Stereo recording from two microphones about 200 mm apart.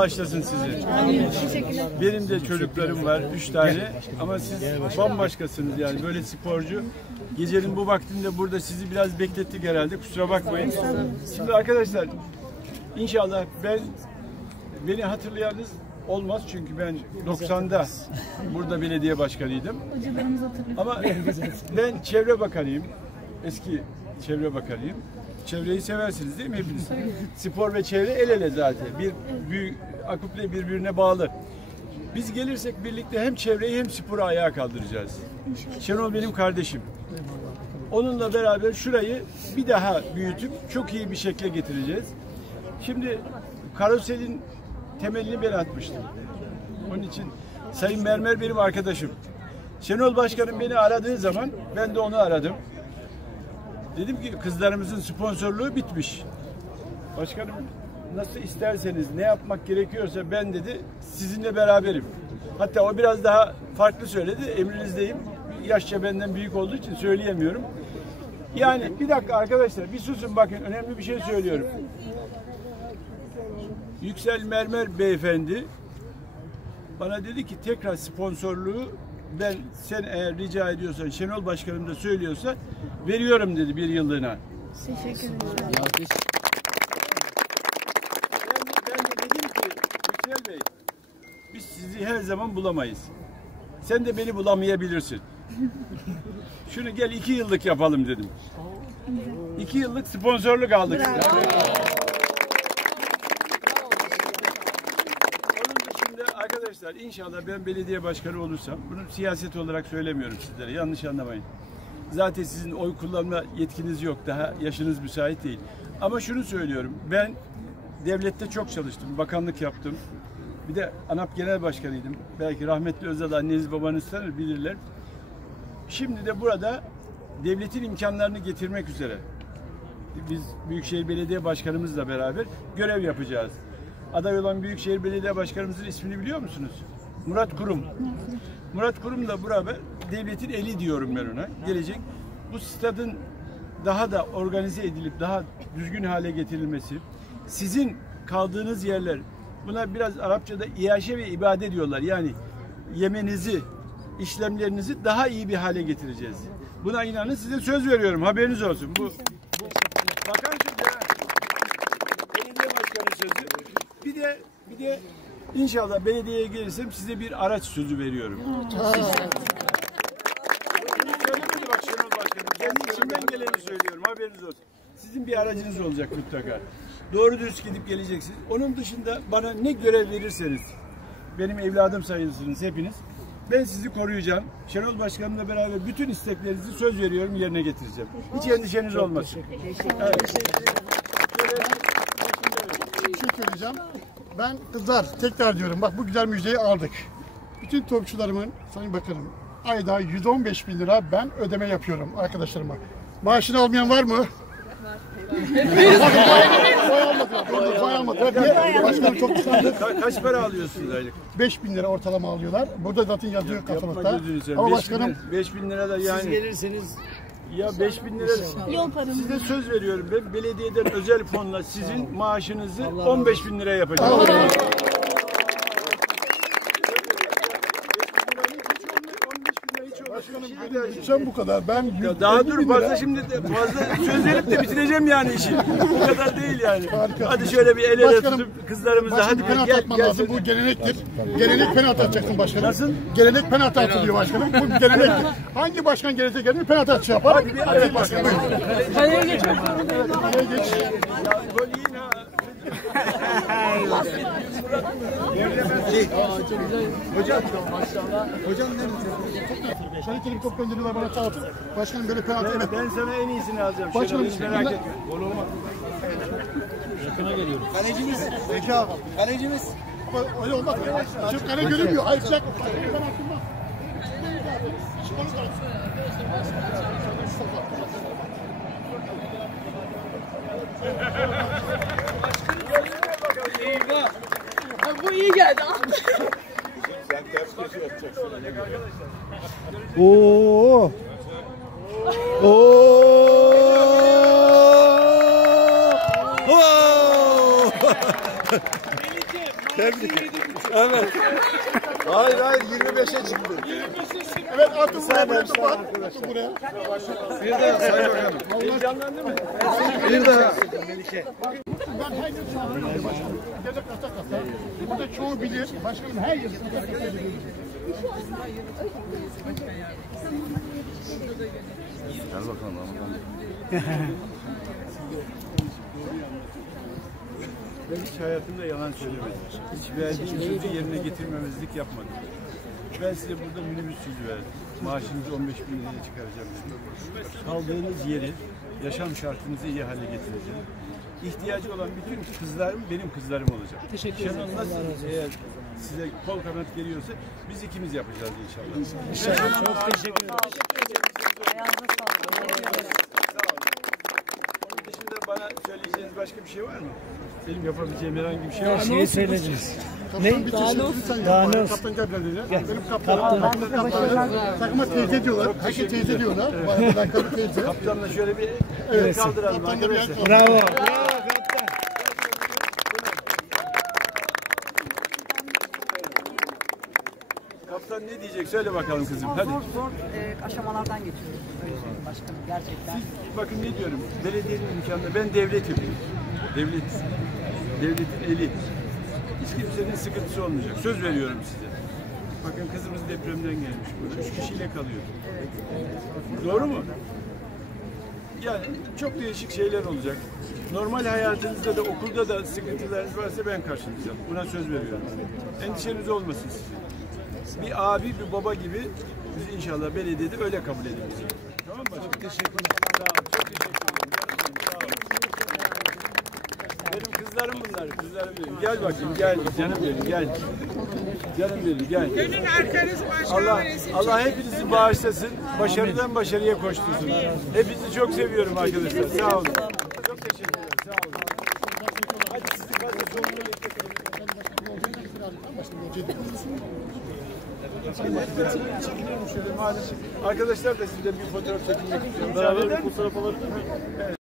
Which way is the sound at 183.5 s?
55° right (ahead or behind).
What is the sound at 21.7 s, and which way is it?
Speech, centre (ahead or behind).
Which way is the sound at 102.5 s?
45° left (ahead or behind).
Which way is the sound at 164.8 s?
35° left (ahead or behind).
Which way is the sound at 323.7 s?
10° left (ahead or behind).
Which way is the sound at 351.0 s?
20° left (ahead or behind).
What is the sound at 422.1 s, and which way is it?
Speech, 65° left (ahead or behind).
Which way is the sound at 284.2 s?
15° right (ahead or behind).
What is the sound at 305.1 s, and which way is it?
Speech, 15° left (ahead or behind).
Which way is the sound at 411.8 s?
60° left (ahead or behind).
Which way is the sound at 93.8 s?
Centre (ahead or behind).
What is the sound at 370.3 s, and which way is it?
Speech, 45° right (ahead or behind).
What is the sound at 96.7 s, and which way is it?
Speech, 5° right (ahead or behind).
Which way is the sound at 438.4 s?
50° right (ahead or behind).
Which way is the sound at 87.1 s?
30° left (ahead or behind).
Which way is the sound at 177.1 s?
60° left (ahead or behind).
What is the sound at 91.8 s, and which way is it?
Speech, centre (ahead or behind).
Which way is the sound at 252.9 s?
10° right (ahead or behind).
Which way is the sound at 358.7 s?
45° right (ahead or behind).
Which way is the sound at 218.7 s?
35° right (ahead or behind).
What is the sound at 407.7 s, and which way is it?
Speech, centre (ahead or behind).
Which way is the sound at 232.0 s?
Centre (ahead or behind).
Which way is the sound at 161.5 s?
5° left (ahead or behind).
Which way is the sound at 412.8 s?
Centre (ahead or behind).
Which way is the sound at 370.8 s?
40° right (ahead or behind).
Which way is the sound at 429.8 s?
45° right (ahead or behind).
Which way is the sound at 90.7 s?
25° right (ahead or behind).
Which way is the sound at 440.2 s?
Centre (ahead or behind).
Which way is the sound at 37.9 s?
5° left (ahead or behind).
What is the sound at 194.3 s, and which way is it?
Speech, 20° left (ahead or behind).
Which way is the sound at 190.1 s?
45° right (ahead or behind).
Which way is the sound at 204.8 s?
50° right (ahead or behind).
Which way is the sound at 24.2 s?
Centre (ahead or behind).